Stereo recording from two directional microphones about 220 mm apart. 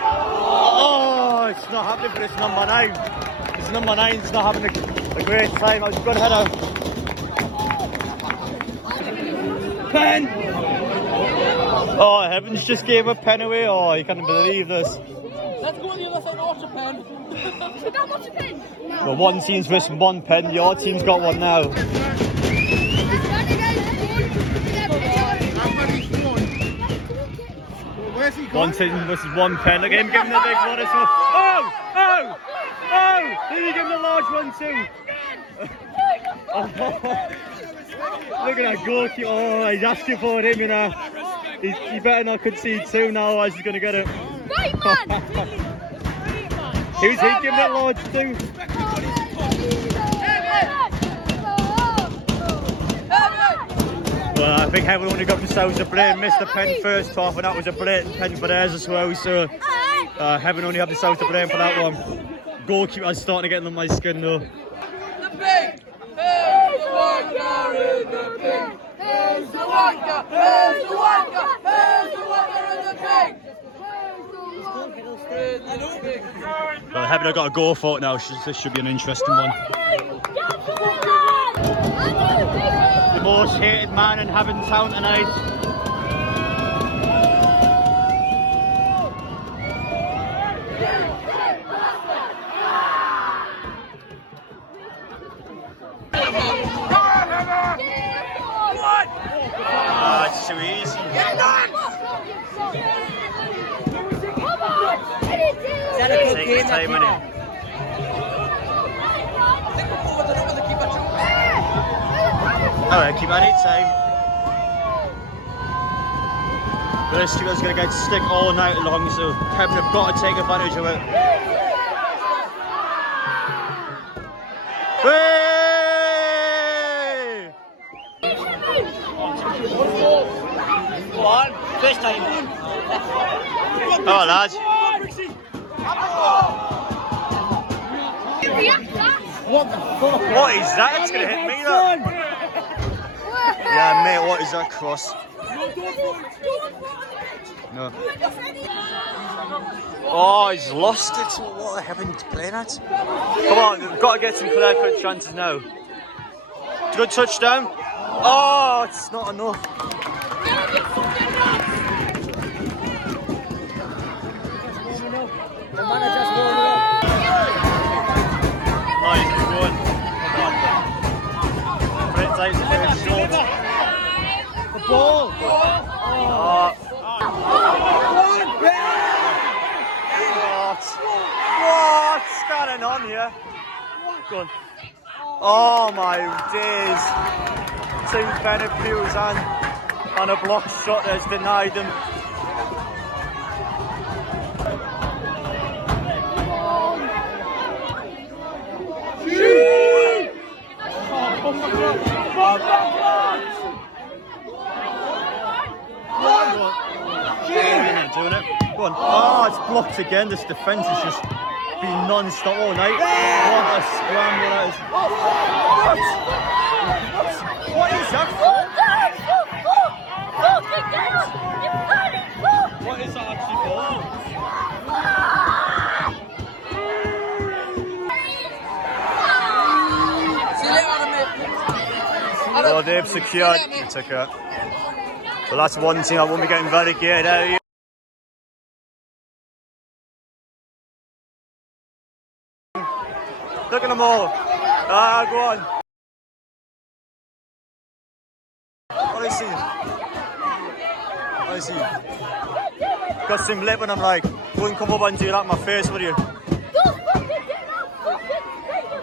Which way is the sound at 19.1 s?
15° left (ahead or behind).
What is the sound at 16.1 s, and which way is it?
Chatter, 30° left (ahead or behind).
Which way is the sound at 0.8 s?
10° left (ahead or behind).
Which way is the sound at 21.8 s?
Centre (ahead or behind).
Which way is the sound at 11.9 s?
10° left (ahead or behind).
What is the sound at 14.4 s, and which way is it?
Speech, 55° left (ahead or behind).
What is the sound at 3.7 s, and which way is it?
A man's voice, 10° left (ahead or behind).